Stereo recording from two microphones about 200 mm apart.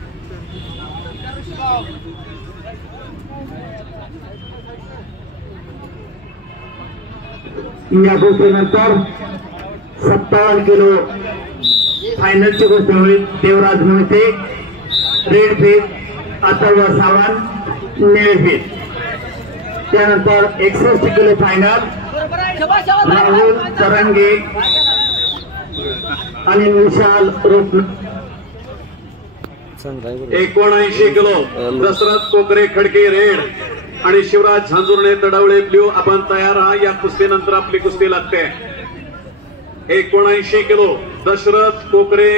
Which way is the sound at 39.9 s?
55° right (ahead or behind).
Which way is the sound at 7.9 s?
60° right (ahead or behind).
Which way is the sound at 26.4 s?
65° right (ahead or behind).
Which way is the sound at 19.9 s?
60° right (ahead or behind).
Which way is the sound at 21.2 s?
65° right (ahead or behind).